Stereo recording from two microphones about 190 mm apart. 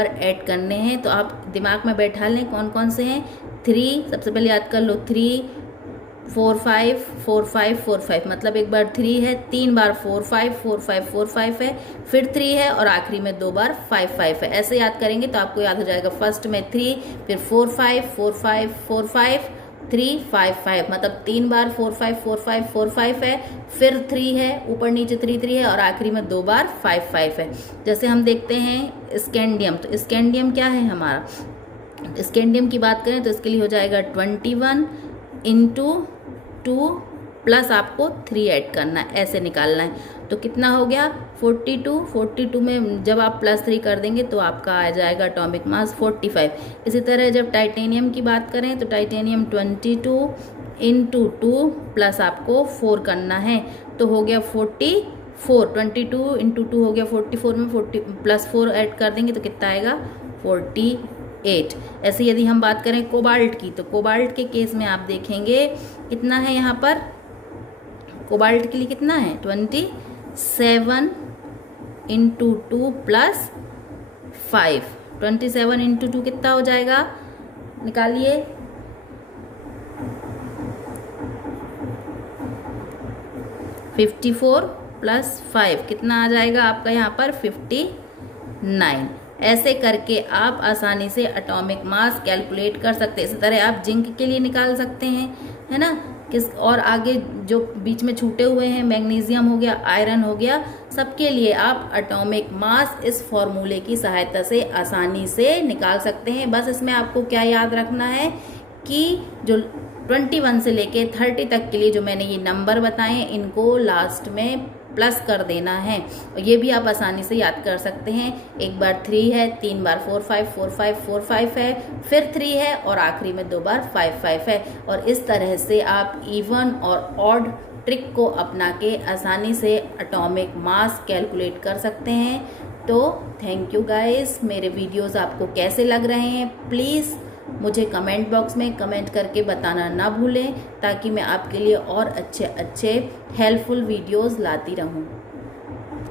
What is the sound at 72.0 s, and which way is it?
A woman's voice, 55° left (ahead or behind).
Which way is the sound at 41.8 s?
55° left (ahead or behind).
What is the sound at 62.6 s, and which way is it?
A woman's voice, 55° left (ahead or behind).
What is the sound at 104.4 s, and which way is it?
A woman's voice, 45° left (ahead or behind).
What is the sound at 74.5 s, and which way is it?
A woman's voice, 60° left (ahead or behind).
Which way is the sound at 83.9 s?
60° left (ahead or behind).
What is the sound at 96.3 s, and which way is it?
A woman's voice, 50° left (ahead or behind).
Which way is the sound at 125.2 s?
45° left (ahead or behind).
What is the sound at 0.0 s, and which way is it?
A woman's voice, 55° left (ahead or behind).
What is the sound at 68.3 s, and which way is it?
A woman's voice, 60° left (ahead or behind).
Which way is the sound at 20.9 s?
45° left (ahead or behind).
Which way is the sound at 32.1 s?
55° left (ahead or behind).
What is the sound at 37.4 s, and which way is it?
A woman's voice, 55° left (ahead or behind).